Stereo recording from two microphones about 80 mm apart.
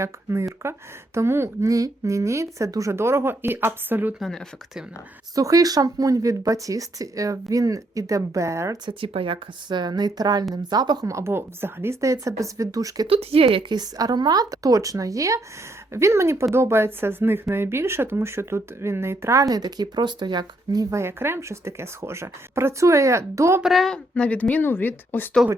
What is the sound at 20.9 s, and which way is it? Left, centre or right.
Speech, right.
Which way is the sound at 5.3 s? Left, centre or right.
Right.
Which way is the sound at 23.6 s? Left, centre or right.
Centre.